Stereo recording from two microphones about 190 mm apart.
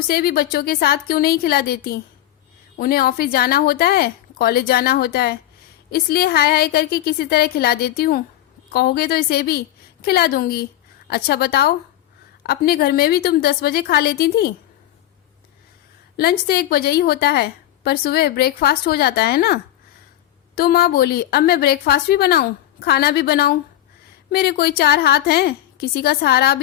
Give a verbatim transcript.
उसे भी बच्चों के साथ क्यों नहीं खिला देती? उन्हें ऑफिस जाना होता है, कॉलेज जाना होता है, इसलिए हाय हाय करके किसी तरह खिला देती हूँ। कहोगे तो इसे भी खिला दूंगी। अच्छा बताओ, अपने घर में भी तुम दस बजे खा लेती थी? लंच तो एक बजे ही होता है, पर सुबह ब्रेकफास्ट हो जाता है ना। तो माँ बोली, अब मैं ब्रेकफास्ट भी बनाऊं, खाना भी बनाऊं? मेरे कोई चार हाथ हैं, किसी का सहारा भी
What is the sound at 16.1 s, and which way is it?
A woman's voice, 55° left (ahead or behind).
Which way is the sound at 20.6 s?
55° left (ahead or behind).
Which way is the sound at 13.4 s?
55° left (ahead or behind).